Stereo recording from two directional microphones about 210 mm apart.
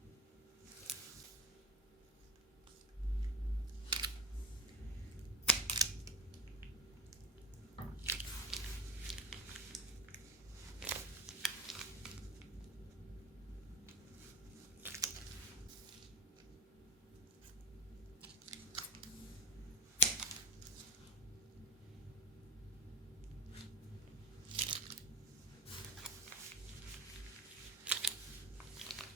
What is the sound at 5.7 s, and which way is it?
Cap gun, 15° right (ahead or behind).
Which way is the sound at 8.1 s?
15° right (ahead or behind).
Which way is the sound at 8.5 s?
Centre (ahead or behind).